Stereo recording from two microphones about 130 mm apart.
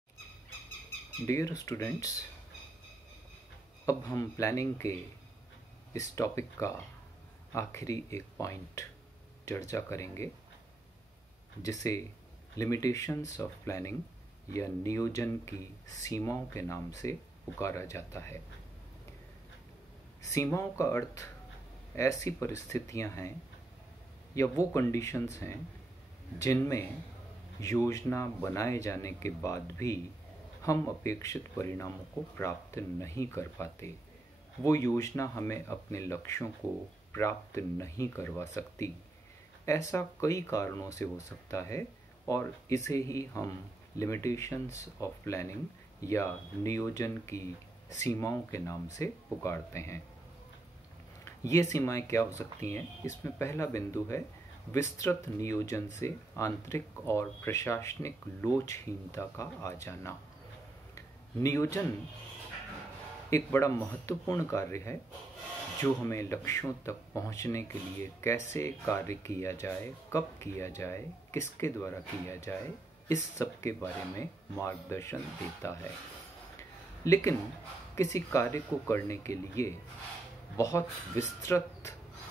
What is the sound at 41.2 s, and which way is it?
Speech, 25° left (ahead or behind).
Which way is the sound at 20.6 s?
20° left (ahead or behind).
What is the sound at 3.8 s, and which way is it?
Speech, 25° left (ahead or behind).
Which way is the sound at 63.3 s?
20° left (ahead or behind).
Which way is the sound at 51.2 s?
20° left (ahead or behind).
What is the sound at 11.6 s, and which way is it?
Speech, 25° left (ahead or behind).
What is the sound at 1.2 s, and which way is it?
Speech, 25° left (ahead or behind).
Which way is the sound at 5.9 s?
25° left (ahead or behind).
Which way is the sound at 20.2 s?
25° left (ahead or behind).